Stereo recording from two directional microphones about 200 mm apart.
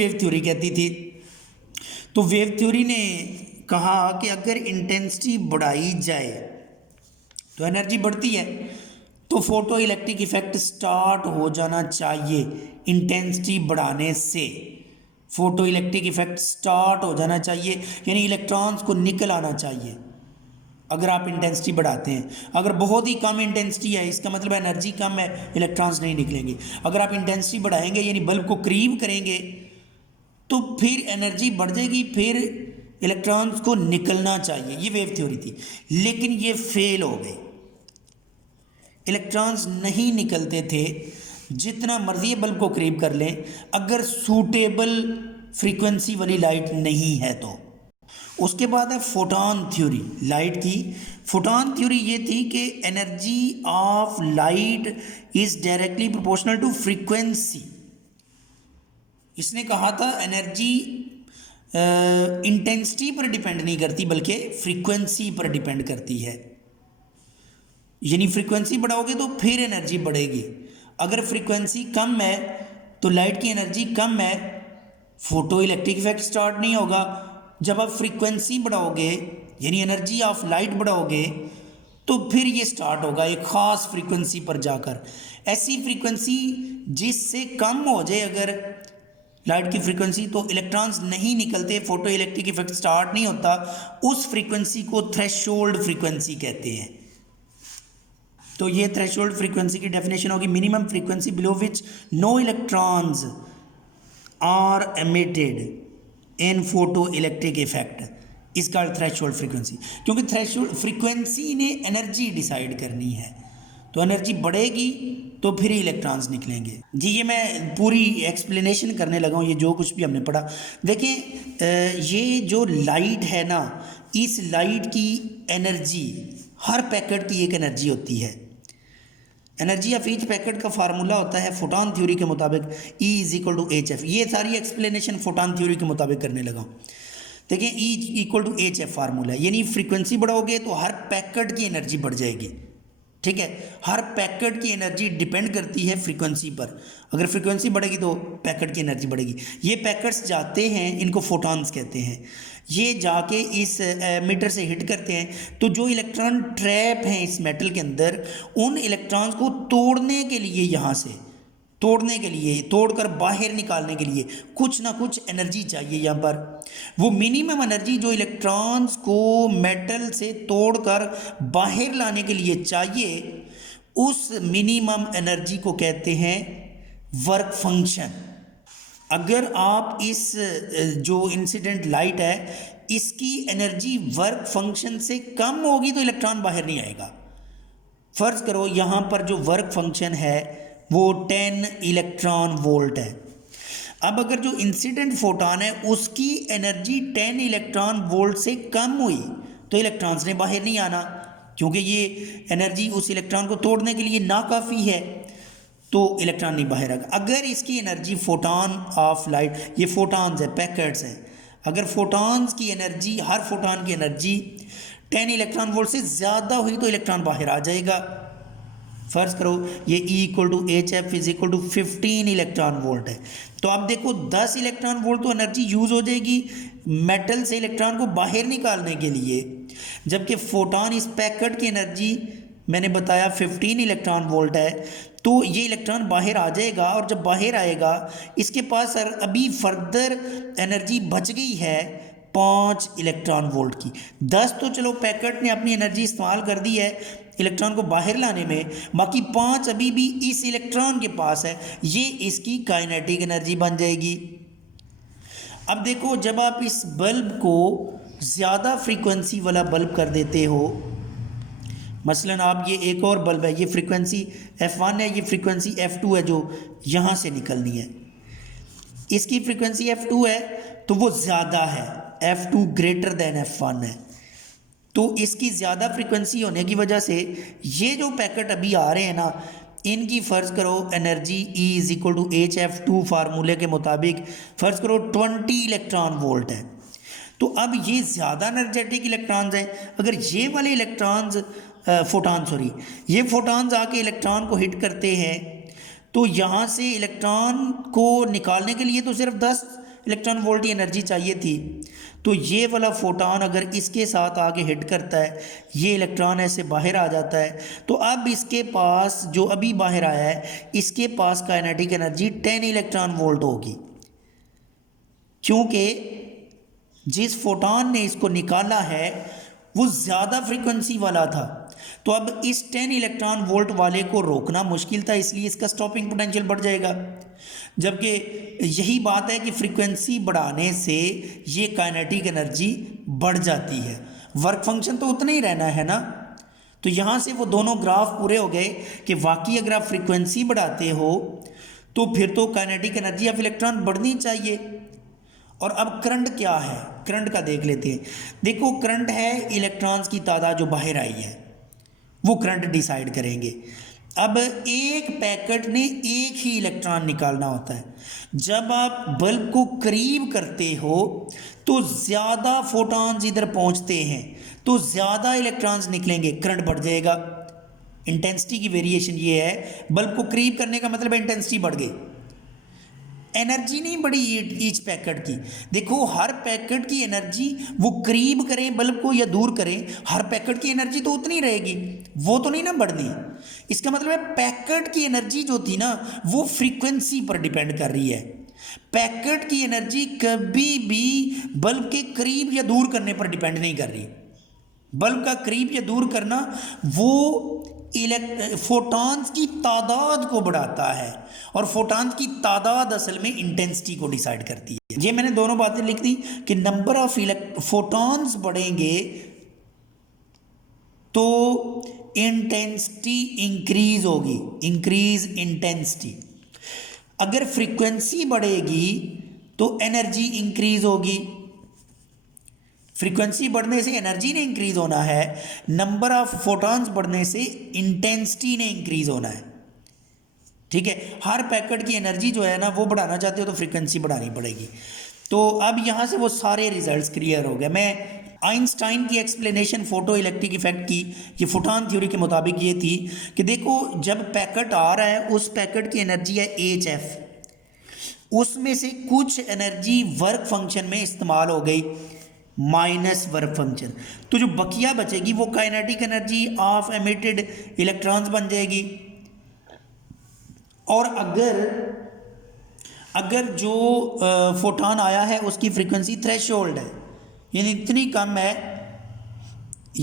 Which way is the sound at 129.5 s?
35° right (ahead or behind).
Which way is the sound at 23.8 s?
30° right (ahead or behind).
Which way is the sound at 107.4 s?
35° right (ahead or behind).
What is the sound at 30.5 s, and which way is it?
A woman's voice, 30° right (ahead or behind).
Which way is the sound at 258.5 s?
30° right (ahead or behind).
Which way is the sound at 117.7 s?
30° right (ahead or behind).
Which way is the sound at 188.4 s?
30° right (ahead or behind).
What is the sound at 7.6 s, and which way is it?
A man's voice, 30° right (ahead or behind).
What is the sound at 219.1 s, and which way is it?
Speech, 35° right (ahead or behind).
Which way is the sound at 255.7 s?
35° right (ahead or behind).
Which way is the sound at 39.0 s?
35° right (ahead or behind).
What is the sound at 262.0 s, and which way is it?
A man's voice, 35° right (ahead or behind).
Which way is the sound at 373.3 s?
30° right (ahead or behind).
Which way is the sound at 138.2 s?
30° right (ahead or behind).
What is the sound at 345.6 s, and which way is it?
A man's voice, 30° right (ahead or behind).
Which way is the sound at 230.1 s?
35° right (ahead or behind).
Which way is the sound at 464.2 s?
25° right (ahead or behind).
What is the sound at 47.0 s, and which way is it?
A man's voice, 35° right (ahead or behind).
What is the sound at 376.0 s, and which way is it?
A man's voice, 25° right (ahead or behind).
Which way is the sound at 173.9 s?
25° right (ahead or behind).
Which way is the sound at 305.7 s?
35° right (ahead or behind).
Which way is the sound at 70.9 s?
30° right (ahead or behind).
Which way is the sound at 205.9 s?
30° right (ahead or behind).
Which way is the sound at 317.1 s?
35° right (ahead or behind).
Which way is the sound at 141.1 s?
25° right (ahead or behind).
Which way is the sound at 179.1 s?
35° right (ahead or behind).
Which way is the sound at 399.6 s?
30° right (ahead or behind).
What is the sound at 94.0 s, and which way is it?
Speech, 35° right (ahead or behind).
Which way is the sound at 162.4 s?
30° right (ahead or behind).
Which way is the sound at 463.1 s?
30° right (ahead or behind).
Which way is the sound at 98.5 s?
35° right (ahead or behind).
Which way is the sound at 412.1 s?
30° right (ahead or behind).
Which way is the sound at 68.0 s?
35° right (ahead or behind).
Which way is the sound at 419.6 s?
30° right (ahead or behind).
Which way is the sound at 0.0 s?
30° right (ahead or behind).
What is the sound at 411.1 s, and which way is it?
A woman's voice, 30° right (ahead or behind).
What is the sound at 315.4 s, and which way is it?
A man's voice, 35° right (ahead or behind).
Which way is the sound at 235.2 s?
35° right (ahead or behind).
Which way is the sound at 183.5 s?
30° right (ahead or behind).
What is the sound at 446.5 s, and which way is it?
A man's voice, 40° right (ahead or behind).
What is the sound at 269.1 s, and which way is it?
A man's voice, 35° right (ahead or behind).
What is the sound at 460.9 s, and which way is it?
A man's voice, 35° right (ahead or behind).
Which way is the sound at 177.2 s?
30° right (ahead or behind).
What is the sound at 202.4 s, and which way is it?
Speech, 35° right (ahead or behind).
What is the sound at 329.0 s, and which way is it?
A woman's voice, 35° right (ahead or behind).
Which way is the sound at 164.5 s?
25° right (ahead or behind).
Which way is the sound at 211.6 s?
35° right (ahead or behind).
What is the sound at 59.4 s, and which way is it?
A man's voice, 30° right (ahead or behind).